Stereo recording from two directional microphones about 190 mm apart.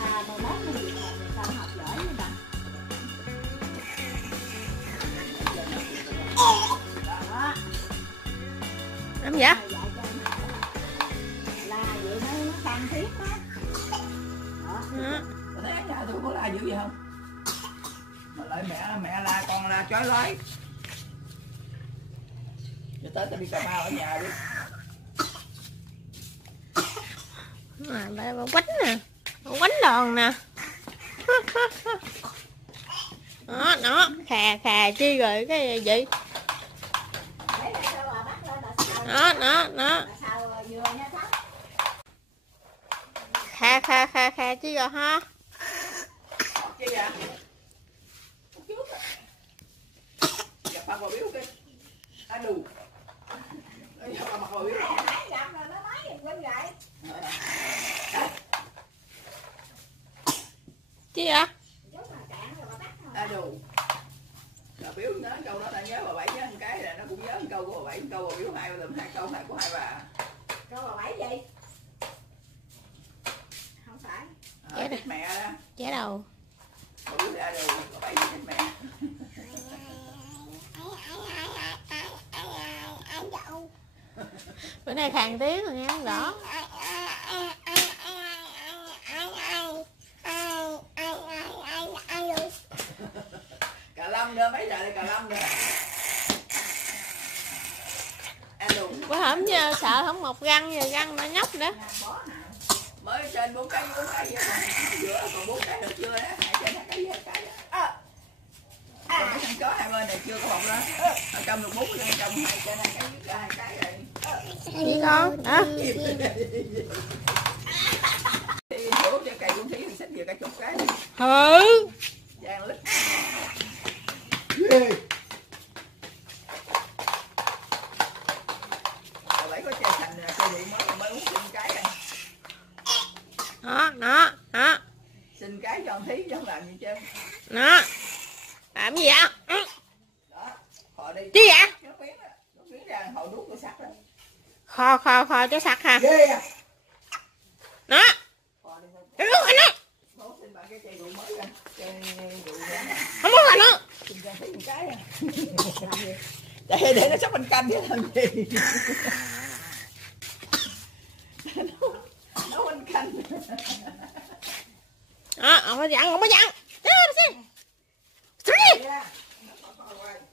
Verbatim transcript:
À, mai mốt nó việc là người ta học giỏi như bạn. Đó. Làm gì vậy? Là vậy nó nó cần thiết đó. Đó. Có thấy nhà tôi có la dữ vậy không? Mà lại mẹ mẹ la con la chói lói. Cho tới tao đi Cà Mau ở nhà đi. À, bà, bà quánh nè, bà quánh đòn nè. Đó, đó, khà khà chi rồi cái gì? Đó, đó, đó. Khà khà khà khà chi rồi ha? Chi vậy? Gặp bà biểu cái à đù. Gặp bà biểu. Gặp rồi nó nói gì quên vậy? Chi vậy? À đù. Bà biểu nhớ câu đó là nhớ bà Bảy nhớ một cái là nó cũng nhớ một câu của bà Bảy, một câu bà biểu hai làm hai câu hai của hai bà. Câu bà Bảy gì? Không phải. À, chết mẹ đó. Chết đâu? Bà biểu ra đù, bà Bảy chết mẹ. Bữa nay khàn tiếng rồi nghe không rõ. Cà lâm nữa, mấy giờ đây cà lâm nữa. Bữa hổm giờ sợ không một răng, giờ răng nó nhóc nữa. Mới trên bốn cái bốn cái giữa còn bốn cái được chưa đó, hai trên hai cái hai cái. À. Còn mấy con chó hai bên này chưa có một đó. Ở trong được bốn cái trong hai trên hai cái dưới hai cái rồi. Gì con? Hả? Đổ cho cây cũng thấy xách về cả chục cái. Hử? Giang lít. Bà Bảy có chai xanh nè, cây vị mới mới uống xin cái này. Đó, đó, đó. Xin cái cho thí chứ không làm gì chứ. Đó. Làm gì vậy? Đó, họ đi. Chi vậy? Nó biến á, nó biến ra họ đuốt cái sặc đó. Kho kho kho cho sặc hả? Ghê à. Đó. Cái nước anh đó. Không muốn anh đó. Để để nó sắp bên canh chứ làm gì. Nó bên canh. Đó, không có dặn, không có dặn. Chết rồi,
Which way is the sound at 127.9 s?
25° right (ahead or behind).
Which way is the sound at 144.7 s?
5° left (ahead or behind).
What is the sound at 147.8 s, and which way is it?
Gasp, 5° left (ahead or behind).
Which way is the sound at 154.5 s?
40° left (ahead or behind).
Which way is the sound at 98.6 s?
5° left (ahead or behind).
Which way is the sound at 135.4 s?
55° right (ahead or behind).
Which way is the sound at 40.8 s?
35° right (ahead or behind).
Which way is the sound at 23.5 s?
Centre (ahead or behind).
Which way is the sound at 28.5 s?
5° left (ahead or behind).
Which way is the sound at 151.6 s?
5° right (ahead or behind).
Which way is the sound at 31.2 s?
Centre (ahead or behind).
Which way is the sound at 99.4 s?
5° right (ahead or behind).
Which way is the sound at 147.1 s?
Centre (ahead or behind).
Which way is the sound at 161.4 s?
45° right (ahead or behind).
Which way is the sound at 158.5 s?
15° left (ahead or behind).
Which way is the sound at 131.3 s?
25° right (ahead or behind).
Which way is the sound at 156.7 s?
35° left (ahead or behind).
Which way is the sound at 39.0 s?
5° left (ahead or behind).